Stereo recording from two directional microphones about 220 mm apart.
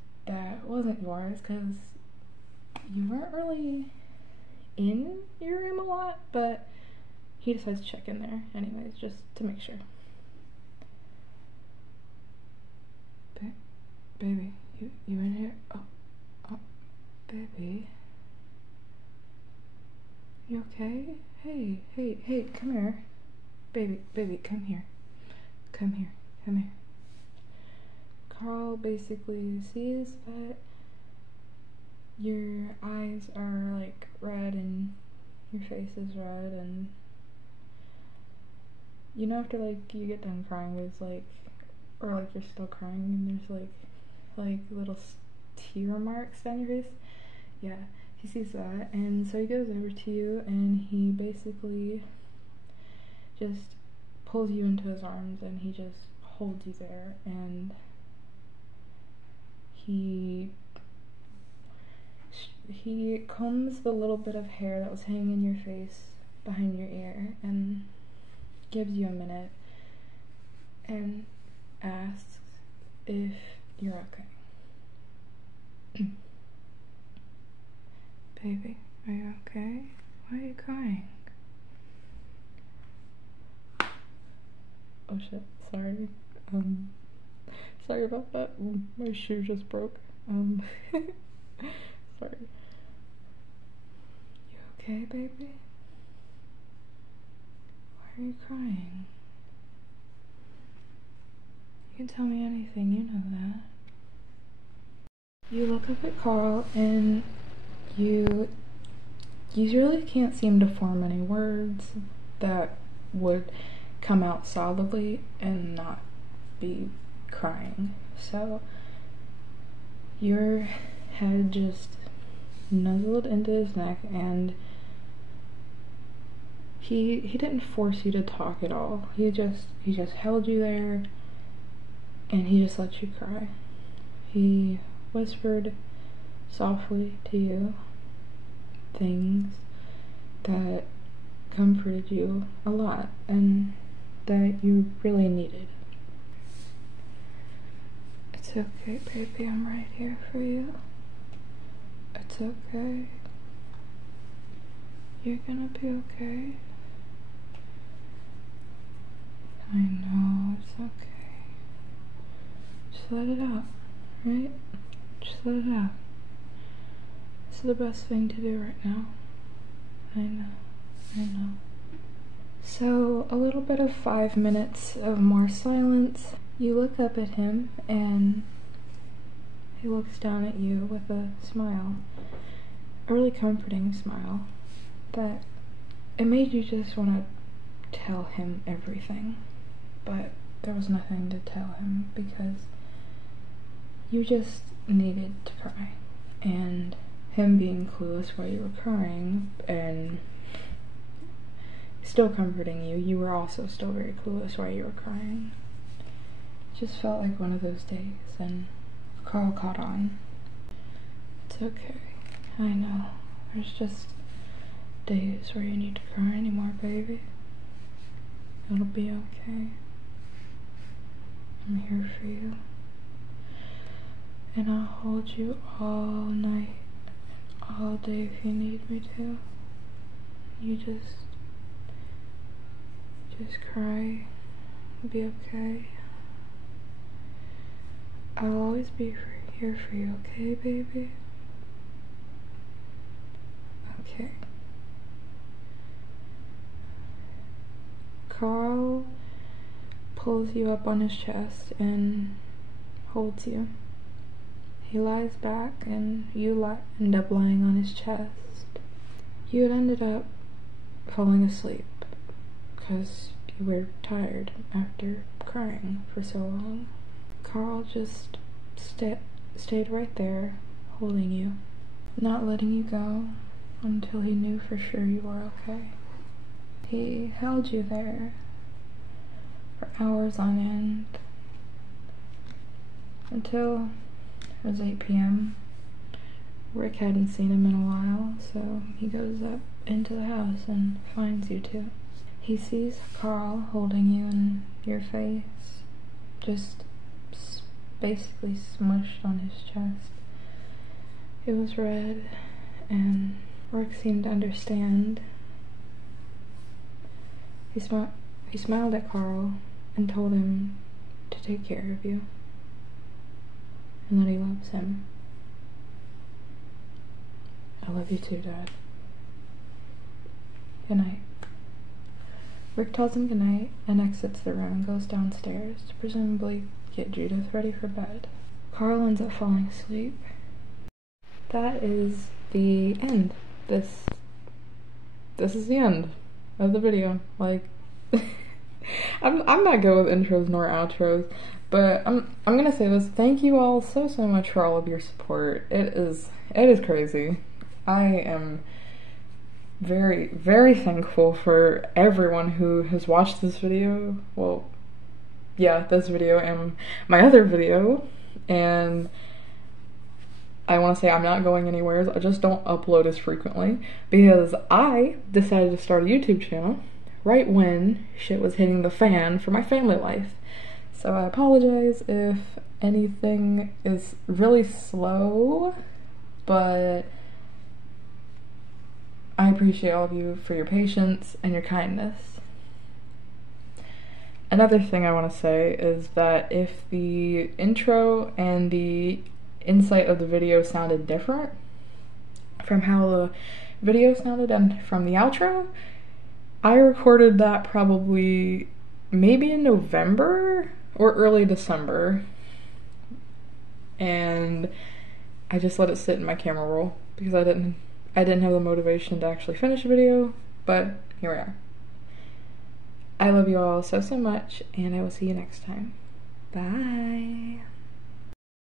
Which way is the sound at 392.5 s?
30° right (ahead or behind).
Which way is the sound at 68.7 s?
25° right (ahead or behind).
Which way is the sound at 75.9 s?
20° right (ahead or behind).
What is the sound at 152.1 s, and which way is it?
Speech, 25° right (ahead or behind).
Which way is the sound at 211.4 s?
30° right (ahead or behind).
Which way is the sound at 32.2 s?
25° right (ahead or behind).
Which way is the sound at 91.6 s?
25° right (ahead or behind).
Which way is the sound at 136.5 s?
25° right (ahead or behind).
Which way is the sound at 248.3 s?
25° right (ahead or behind).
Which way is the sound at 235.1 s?
25° right (ahead or behind).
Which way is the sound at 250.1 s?
25° right (ahead or behind).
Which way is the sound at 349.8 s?
25° right (ahead or behind).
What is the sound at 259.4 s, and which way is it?
Speech, 25° right (ahead or behind).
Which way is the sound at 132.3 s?
25° right (ahead or behind).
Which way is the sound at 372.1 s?
25° right (ahead or behind).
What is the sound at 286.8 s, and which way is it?
Speech, 30° right (ahead or behind).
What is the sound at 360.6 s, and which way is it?
Speech, 20° right (ahead or behind).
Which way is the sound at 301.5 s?
30° right (ahead or behind).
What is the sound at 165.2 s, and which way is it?
A woman's voice, 30° right (ahead or behind).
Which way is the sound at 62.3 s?
25° right (ahead or behind).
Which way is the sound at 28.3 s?
25° right (ahead or behind).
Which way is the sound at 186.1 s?
25° right (ahead or behind).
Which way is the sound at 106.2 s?
25° right (ahead or behind).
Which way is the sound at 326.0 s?
20° right (ahead or behind).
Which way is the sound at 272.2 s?
20° right (ahead or behind).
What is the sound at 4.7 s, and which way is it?
A woman's voice, 30° right (ahead or behind).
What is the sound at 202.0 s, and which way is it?
A woman's voice, 25° right (ahead or behind).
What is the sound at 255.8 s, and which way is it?
Speech, 20° right (ahead or behind).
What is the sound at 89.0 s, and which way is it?
Speech, 30° right (ahead or behind).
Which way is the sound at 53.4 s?
25° right (ahead or behind).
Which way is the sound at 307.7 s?
25° right (ahead or behind).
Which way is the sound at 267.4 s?
25° right (ahead or behind).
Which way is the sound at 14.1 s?
25° right (ahead or behind).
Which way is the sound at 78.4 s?
30° right (ahead or behind).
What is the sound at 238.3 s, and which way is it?
Speech, 25° right (ahead or behind).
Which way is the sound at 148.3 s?
30° right (ahead or behind).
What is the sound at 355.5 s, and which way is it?
Speech, 25° right (ahead or behind).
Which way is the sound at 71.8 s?
30° right (ahead or behind).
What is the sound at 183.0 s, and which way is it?
A woman's voice, 25° right (ahead or behind).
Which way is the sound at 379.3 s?
20° right (ahead or behind).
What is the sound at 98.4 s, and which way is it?
Speech, 25° right (ahead or behind).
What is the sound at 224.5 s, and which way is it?
Mantra, 25° right (ahead or behind).